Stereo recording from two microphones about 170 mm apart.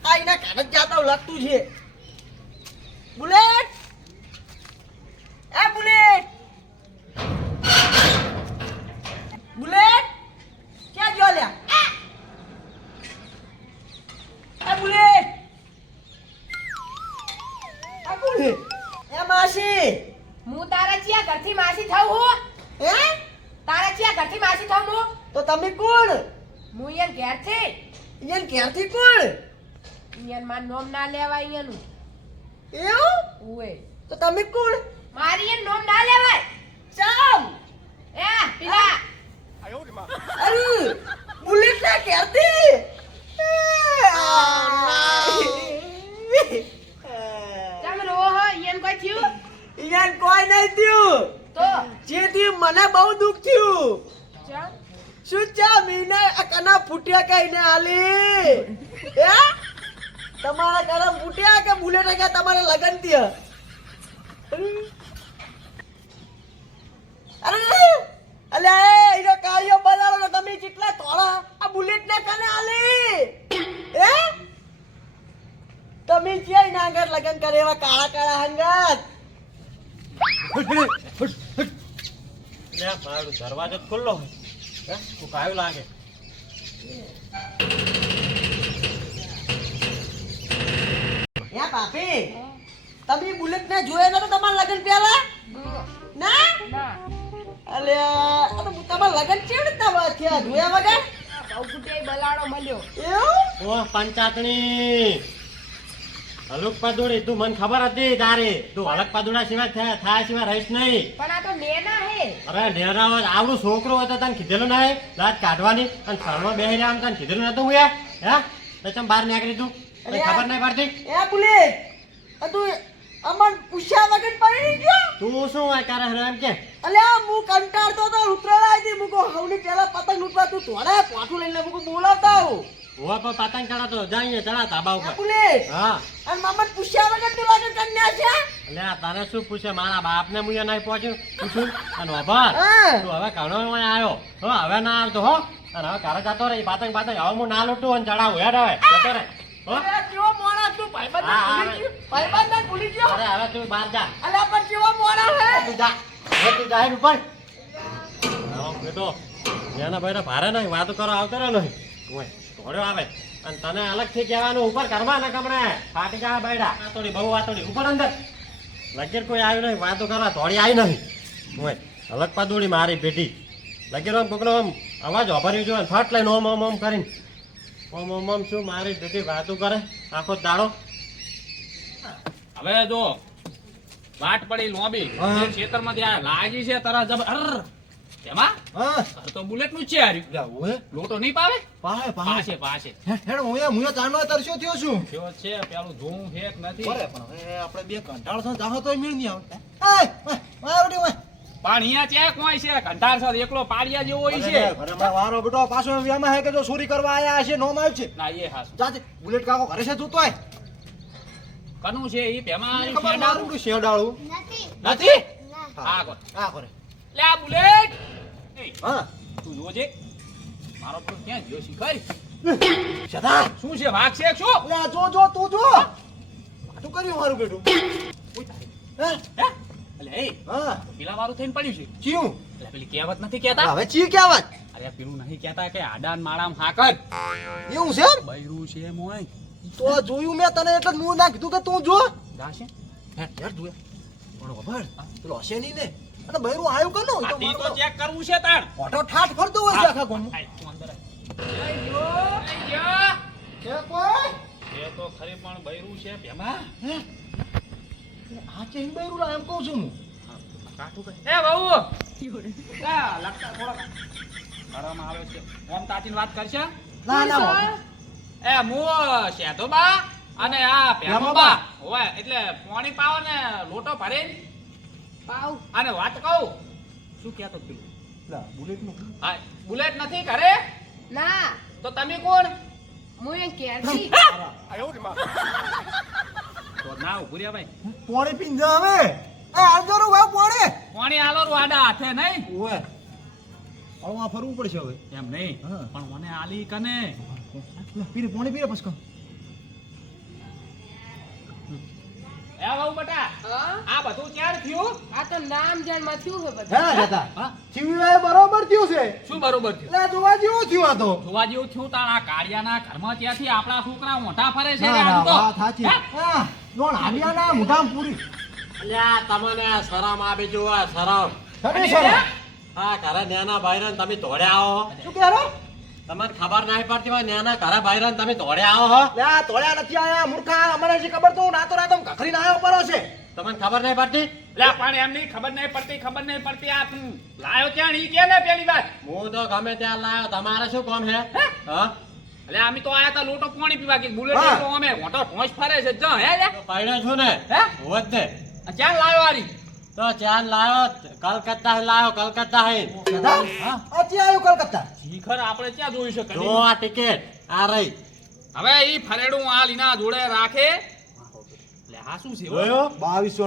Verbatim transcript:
આ એના ઘરે જ જાતા લાગતું છે. બુલેટ એ બુલેટ બુલેટ ક્યાં જો લ્યા એ બુલેટ આ બુલેટ એ માસી હું તારા ચિયા ઘરથી માસી થાઉં હું હે તારા ચિયા ઘરથી માસી થાઉં હું તો તમે કોણ હું યન ઘેરથી યન ઘેરથી કોણ યન માર નામ ના લેવાય યનું એવું ઓએ તો તમે કોણ મારી યન નામ ના લેવાય ચામ એ પીલા આયો રે માં અરે બુલેટ ના ઘેરથી ચામ રો હો યન કોઈ થયું યન કોઈ નહીં થયું તો જેથી મને બહુ દુખ થયું ચામ શું ચા મીને કના ફૂટ્યા કઈને આલી હે તમારા ગરમ ફૂટ્યા કે બુલેટ કે તમારે લગન થયા અરે અલે ઈનો કાયો બનાવો તો તમે કેટલા તોળા આ બુલેટ ને કને આલી હે તમે જે નાગર લગન કરે એવા કાળા કાળા હંગાત લે મારો દરવાજો ખુલ્લો હે હે કો કાયો લાગે યા બાપી તમે બુલેટ ને જોયા નતો તમારા લગન પહેલા ના ના અલે આ તો તમારા લગન કેવી તવા થયા જોયા વગર બહુકુટે બલાડો મળ્યો એવું ઓ પંચાતણી હલક પાદોડી તું મને ખબર હતી તારે તું હલક પાદોડા સિવાય થા થા સિવાય રહીશ નહીં પણ આ તો નેના હે અરે નેના આવડો છોકરો હતો તને કીધેલું ના હે દાંત કાઢવાની અને ફળમાં બેહી આમ તને કીધેલું નતું હું યાર હે તો ચમ બહાર નીકળી તું ખબર નહીં પડતી એ બુલેટ તું અમન પૂછ્યા વગર પડી ગયો તું શું આ કરે હે એમ કે અલે હું કંટાળતો તો ઉતરાઈ દી મુકો હવની પેલા પતંગ લૂટવા તું તોડે પાઠું લઈને મુકો બોલાવતા હું ઓવા પર પતંગ ચડાતો જાઈએ ચડા તાબા ઉપર બુલેટ હા અને મમ્મા પૂછ્યા વગર તું લગન કન્યા છે અલે તારે શું પૂછે મારા બાપને મુયા નહીં પહોંચ્યું પૂછું અને ઓભા તું હવે ઘણો આવ્યો હો હવે ના આવતો હો અને હવે ઘરે જતો રે પતંગ પતંગ હવે હું ના લૂટું અને ચડાવું હેડ હવે જતો રે હો કેવો મોણા તું ભાઈબંધ ભૂલી ગયો ભાઈબંધ ભૂલી ગયો અરે હવે તું બહાર જા અલે પણ કેવો મોણા હે તું જા હે તું જા ઉપર આવો બેટો યાના ભાઈરા ભારે નહીં વાતો કરો આવતો રે નહીં ઓય થોડો આવે અને તને અલગથી કહેવાનું ઉપર કરવા ને કમણે ફાટી જા બૈડા વાતોડી બહુ વાતોડી ઉપર અંદર લગેર કોઈ આવ્યું નહીં વાતો કરવા થોડી આવી નહીં ઓય અલગ પાદોડી મારી બેટી લગેર આમ કોકનો આમ અવાજ ઓભર્યું જો ફાટ લઈને ઓમ ઓમ ઓમ કરીને ઓમ ઓમ ઓમ શું મારી બેટી વાતો કરે આખો દાડો હવે જો વાટ પડી લોબી ખેતરમાં ત્યાં લાગી છે તારા જબ અર તેમાં હા તો બુલેટ નું છે આર્યું લા ઓએ લોટો નહીં પાવે પાવે પાશે પાશે હેડ હું હું ચાનો તરસ્યો થયો છું થયો છે પેલું ધૂમ ફેક નથી અરે પણ હવે આપણે બે કંટાળ છો જાહો તોય મેળ નહીં આવે એ ઓય બેટી ઓય પાણીયા ચે કોઈ છે કંટાળ છો એકલો પાડિયા જેવો હોય છે ઘરમાં વારો બેટો પાછો એમાં હે કે જો ચોરી કરવા આયા છે નો માલ છે ના એ હાસ જાજે બુલેટ કાકો ઘરે છે તું તોય કનું છે ઈ પેમાં શેડાળું શેડાળું નથી નથી હા કો હા કરે લે આ બુલેટ હા તું જોજે મારો તો ક્યાં ગયો શિખર સદા શું છે વાઘ છે શું લે જો જો તું જો તું કર્યું મારું બેટું હે હે અલે એ હા પેલા મારું થઈને પડ્યું છે ચીયું એટલે પેલી કહેવત નથી કહેતા હવે ચી કહેવત અરે પેલું નહીં કહેતા કે આડાન માળામ હાકર એવું છે બૈરું છે મોય તો જોયું મેં તને એટલે હું ના કીધું કે તું જો જાશે હે યાર તું પણ ખબર પેલો હશે નહીં ને અને બૈરું આયું કે નો તો તો ચેક કરવું છે તાણ ઓટો ઠાઠ ફરતો હોય છે આખા ગોમ તું અંદર આય જો આય કે કોઈ એ તો ખરી પણ બૈરું છે ભેમા હે આ ચેન બૈરું લા એમ કહું છું હું કાઠું કે એ બહુ લા લખતા થોડા આરામ આવે છે ઓમ તાતીન વાત કરશે ના ના એ મુ શેતો બા અને આ ભેમા બા હોય એટલે પાણી પાવ ને લોટો ભરે પાવ અને વાત કહું શું કહેતો પેલું લા બુલેટ નું હા બુલેટ નથી કરે ના તો તમે કોણ હું એ કેરથી આયો રે માં તો ના ઉભર્યા ભાઈ પાણી પીન જા હવે એ આજો રો ભાઈ પાણી પાણી આલો રો આડા હાથે નહીં ઓય અળવા ફરવું પડશે હવે એમ નહીં પણ મને આલી કને પીરે પાણી પીરે પસકો એ બાબુ બટા આ બધું ચાર થયું આ તો નામ જાણ માં થયું છે બધું હા દાદા હા થયું બરોબર થયું છે શું બરોબર થયું લે જોવા જેવું થયું આ તો જોવા જેવું થયું તાણ આ કાળિયાના ઘરમાં ત્યાંથી આપણા છોકરા મોઢા ફરે છે આ તો વાત સાચી હા નોણ હાલિયાના મોઢામ પૂરી અલ્યા તમને શરમ આવે જો આ શરમ તમે શરમ હા ઘરે નેના ભાઈરાન તમે ધોડે આવો શું કહેરો તમને ખબર નહીં પડતી હોય નેના ઘરે ભાઈરાન તમે ધોડે આવો હો લે ધોડ્યા નથી આયા મૂર્ખા અમને જે ખબર તો નાતો રાતમ ઘખરીને આયો પરો છે તમને ખબર નહીં પડતી લે પણ એમ નહીં ખબર નહીં પડતી ખબર નહીં પડતી આ તું લાયો ત્યાં ઈ કે ને પેલી વાત હું તો ગમે ત્યાં લાયો તમારે શું કામ છે હા એટલે અમે તો આયા તા લોટો પાણી પીવા કે બુલેટ તો અમે મોટો ઢોંસ ફરે છે જ હે લે પાડ્યો છું ને હે હોત ને ક્યાં લાયો આરી તો ચાન લાયો કલકત્તા હે લાયો કલકત્તા હે હા અચ્છા આયો કલકત્તા શીખર આપણે ક્યાં જોઈ શકે જો આ ટિકિટ આ રહી હવે ઈ ફરેડું આ લીના જોડે રાખે લે આ શું છે ઓયો બાવીસો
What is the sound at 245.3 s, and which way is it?
Speech, 10° left (ahead or behind).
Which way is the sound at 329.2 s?
10° right (ahead or behind).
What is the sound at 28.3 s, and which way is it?
Speech, 20° left (ahead or behind).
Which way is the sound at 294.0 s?
25° right (ahead or behind).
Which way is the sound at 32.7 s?
20° left (ahead or behind).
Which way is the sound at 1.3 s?
40° left (ahead or behind).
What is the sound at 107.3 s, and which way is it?
A man's voice, 10° left (ahead or behind).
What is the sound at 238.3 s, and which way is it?
Speech, 15° left (ahead or behind).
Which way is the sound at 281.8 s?
5° right (ahead or behind).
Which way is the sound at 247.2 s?
Centre (ahead or behind).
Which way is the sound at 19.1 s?
10° left (ahead or behind).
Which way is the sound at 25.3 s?
15° left (ahead or behind).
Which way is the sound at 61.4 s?
20° left (ahead or behind).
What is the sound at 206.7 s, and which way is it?
A man's voice, centre (ahead or behind).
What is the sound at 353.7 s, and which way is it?
A man's voice, 15° right (ahead or behind).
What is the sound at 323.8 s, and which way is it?
Speech, 20° left (ahead or behind).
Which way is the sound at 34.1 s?
20° left (ahead or behind).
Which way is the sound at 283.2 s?
20° left (ahead or behind).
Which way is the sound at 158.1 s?
Centre (ahead or behind).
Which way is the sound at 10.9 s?
10° left (ahead or behind).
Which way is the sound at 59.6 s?
Centre (ahead or behind).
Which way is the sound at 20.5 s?
25° right (ahead or behind).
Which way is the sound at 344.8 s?
5° right (ahead or behind).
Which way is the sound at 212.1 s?
10° left (ahead or behind).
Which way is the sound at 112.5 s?
30° left (ahead or behind).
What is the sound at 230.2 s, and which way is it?
Speech, 5° left (ahead or behind).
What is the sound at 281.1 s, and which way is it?
A child's voice, 20° left (ahead or behind).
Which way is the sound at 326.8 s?
40° left (ahead or behind).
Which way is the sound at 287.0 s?
10° right (ahead or behind).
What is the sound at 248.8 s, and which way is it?
Speech, 10° left (ahead or behind).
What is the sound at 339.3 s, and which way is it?
Speech, 5° left (ahead or behind).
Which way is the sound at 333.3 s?
10° left (ahead or behind).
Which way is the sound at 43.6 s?
20° left (ahead or behind).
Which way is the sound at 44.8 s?
Centre (ahead or behind).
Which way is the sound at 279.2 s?
5° right (ahead or behind).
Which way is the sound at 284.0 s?
Centre (ahead or behind).